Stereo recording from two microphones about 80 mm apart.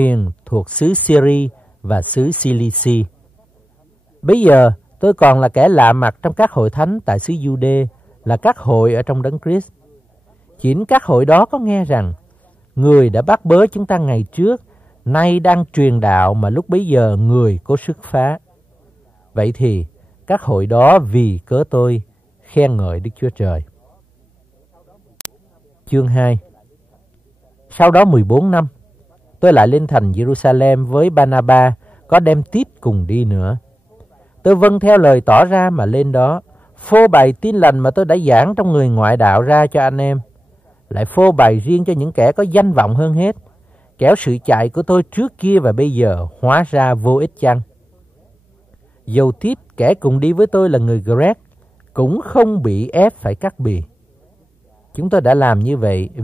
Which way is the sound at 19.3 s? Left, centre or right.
Centre.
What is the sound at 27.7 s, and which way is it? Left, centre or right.
A man's voice, left.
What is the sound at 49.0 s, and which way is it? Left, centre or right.
Speech, centre.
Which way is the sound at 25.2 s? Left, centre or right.
Centre.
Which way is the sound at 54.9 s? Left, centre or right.
Centre.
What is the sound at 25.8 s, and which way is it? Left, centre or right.
Speech, centre.